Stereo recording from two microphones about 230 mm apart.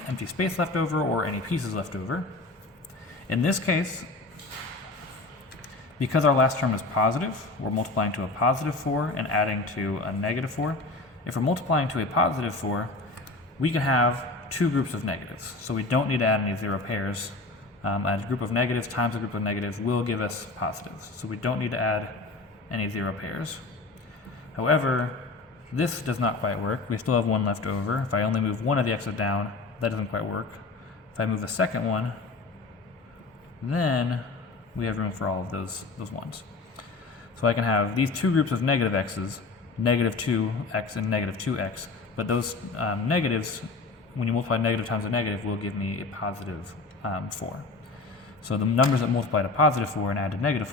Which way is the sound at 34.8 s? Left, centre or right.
Left.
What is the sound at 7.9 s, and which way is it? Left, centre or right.
Speech, left.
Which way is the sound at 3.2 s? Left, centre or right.
Left.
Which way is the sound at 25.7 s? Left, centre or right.
Left.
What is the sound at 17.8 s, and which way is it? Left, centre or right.
A man's voice, left.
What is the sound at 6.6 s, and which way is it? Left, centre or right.
Speech, left.